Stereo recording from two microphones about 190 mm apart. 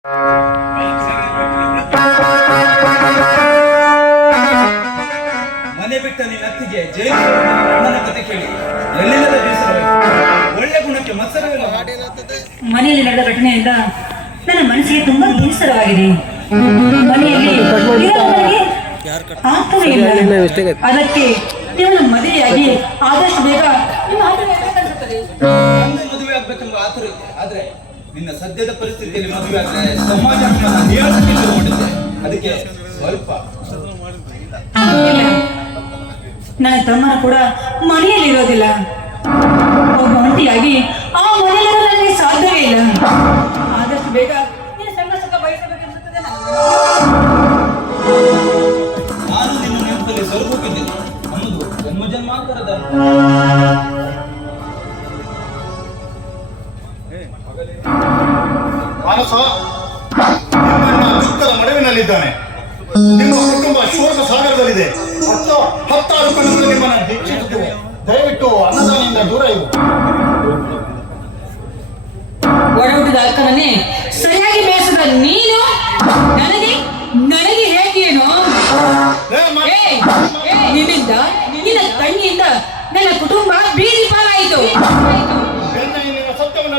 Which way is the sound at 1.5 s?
20° left (ahead or behind).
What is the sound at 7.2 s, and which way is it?
Speech, 15° left (ahead or behind).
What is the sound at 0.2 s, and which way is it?
Music, 20° left (ahead or behind).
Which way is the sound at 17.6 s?
5° left (ahead or behind).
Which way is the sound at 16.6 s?
15° left (ahead or behind).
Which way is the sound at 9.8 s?
15° left (ahead or behind).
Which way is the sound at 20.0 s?
5° right (ahead or behind).